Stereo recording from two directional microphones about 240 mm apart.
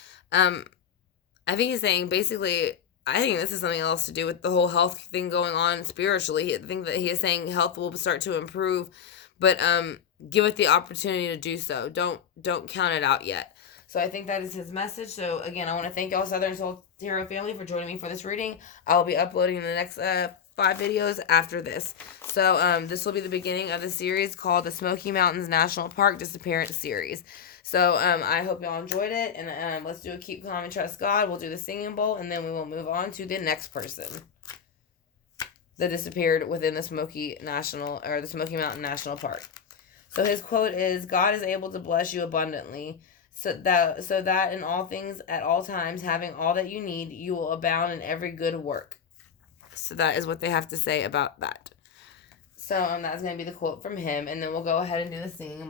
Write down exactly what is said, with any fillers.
Um, I think he's saying basically, I think this is something else to do with the whole health thing going on spiritually. I think that he is saying health will start to improve, but um, give it the opportunity to do so. Don't don't count it out yet. So I think that is his message. So again, I want to thank y'all Southern Soul Tarot family for joining me for this reading. I will be uploading the next uh, five videos after this. So um, this will be the beginning of the series called the Smoky Mountains National Park Disappearance Series. So um, I hope y'all enjoyed it. And um, let's do a Keep Calm and Trust God. We'll do the singing bowl. And then we will move on to the next person that disappeared within the Smoky National or the Smoky Mountain National Park. So his quote is, God is able to bless you abundantly, so that, so that in all things, at all times, having all that you need, you will abound in every good work. So that is what they have to say about that. So um, that's going to be the quote from him. And then we'll go ahead and do the singing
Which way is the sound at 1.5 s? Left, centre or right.
Left.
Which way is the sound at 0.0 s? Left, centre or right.
Left.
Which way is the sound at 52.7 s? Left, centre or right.
Left.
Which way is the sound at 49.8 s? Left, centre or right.
Left.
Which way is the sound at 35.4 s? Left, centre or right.
Centre.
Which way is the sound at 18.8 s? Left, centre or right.
Left.